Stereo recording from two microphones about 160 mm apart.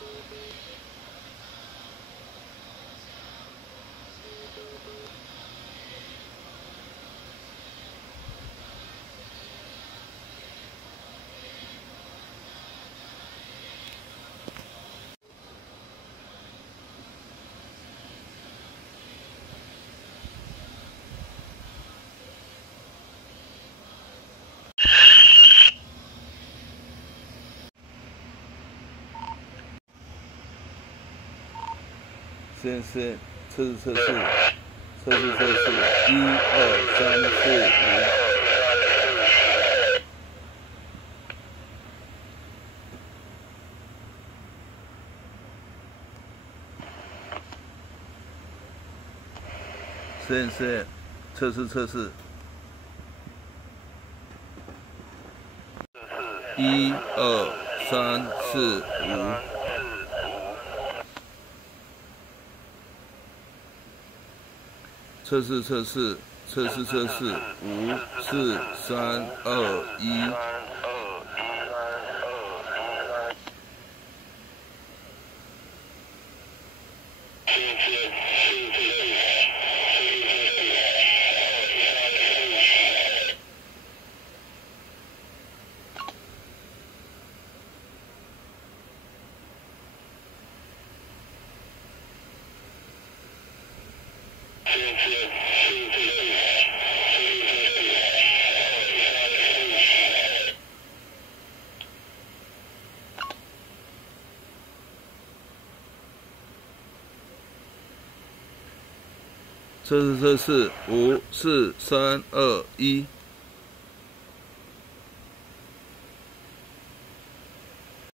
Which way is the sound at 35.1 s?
15° left (ahead or behind).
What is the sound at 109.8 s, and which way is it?
Speech, 10° left (ahead or behind).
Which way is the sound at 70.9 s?
Centre (ahead or behind).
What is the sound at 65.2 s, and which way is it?
Speech, 5° left (ahead or behind).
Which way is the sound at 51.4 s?
25° left (ahead or behind).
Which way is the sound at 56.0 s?
5° left (ahead or behind).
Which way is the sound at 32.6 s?
15° left (ahead or behind).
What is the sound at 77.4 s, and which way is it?
Radio, 55° left (ahead or behind).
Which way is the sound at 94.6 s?
60° left (ahead or behind).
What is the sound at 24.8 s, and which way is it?
Frog, centre (ahead or behind).